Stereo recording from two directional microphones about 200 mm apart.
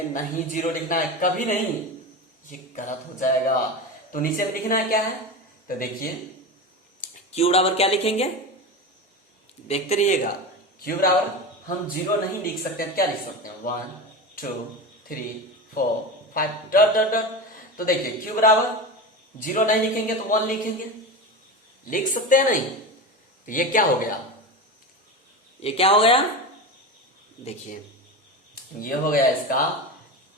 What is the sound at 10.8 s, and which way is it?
A man's voice, 45° left (ahead or behind).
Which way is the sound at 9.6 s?
30° left (ahead or behind).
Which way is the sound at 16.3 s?
45° left (ahead or behind).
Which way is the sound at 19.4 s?
40° left (ahead or behind).